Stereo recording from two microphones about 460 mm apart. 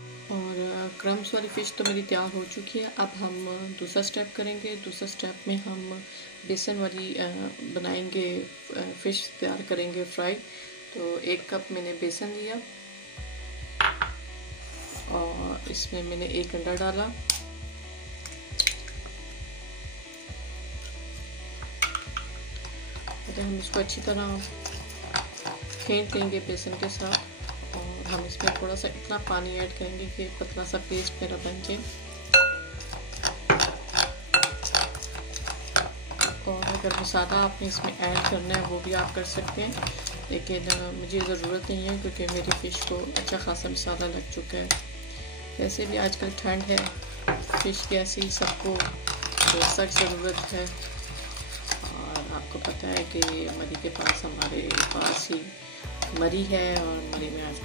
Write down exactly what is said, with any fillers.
और क्रम्स वाली फ़िश तो मेरी तैयार हो चुकी है। अब हम दूसरा स्टेप करेंगे। दूसरा स्टेप में हम बेसन वाली बनाएंगे, फ़िश तैयार करेंगे फ्राई। तो एक कप मैंने बेसन लिया और इसमें मैंने एक अंडा डाला, तो हम इसको अच्छी तरह फेंट लेंगे बेसन के साथ। और हम इसमें थोड़ा सा इतना पानी ऐड करेंगे कि पतला सा पेस्ट मेरा बन जाए। और अगर मसाला आपने इसमें ऐड करना है वो भी आप कर सकते हैं, लेकिन मुझे ज़रूरत नहीं है क्योंकि मेरी फ़िश को अच्छा खासा मसाला लग चुका है। वैसे भी आजकल ठंड है, फ़िश की ऐसी सबको सख्त ज़रूरत है। और आपको पता है कि मरी के पास हमारे पास ही मरी है और मरी में आज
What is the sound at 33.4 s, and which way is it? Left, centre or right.
Pig, left.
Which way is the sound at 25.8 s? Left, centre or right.
Left.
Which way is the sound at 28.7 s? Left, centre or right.
Left.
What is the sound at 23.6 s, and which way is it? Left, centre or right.
Speech, left.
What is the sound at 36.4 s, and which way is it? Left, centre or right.
Speech, left.